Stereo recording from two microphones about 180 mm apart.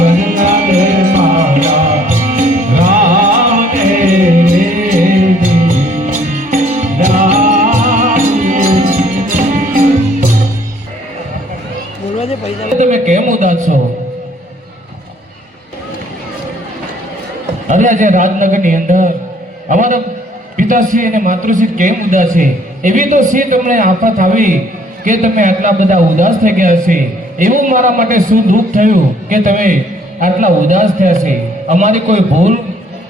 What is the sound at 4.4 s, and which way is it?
Music, 45° right (ahead or behind).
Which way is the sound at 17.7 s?
45° right (ahead or behind).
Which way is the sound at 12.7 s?
45° right (ahead or behind).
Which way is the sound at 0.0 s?
45° right (ahead or behind).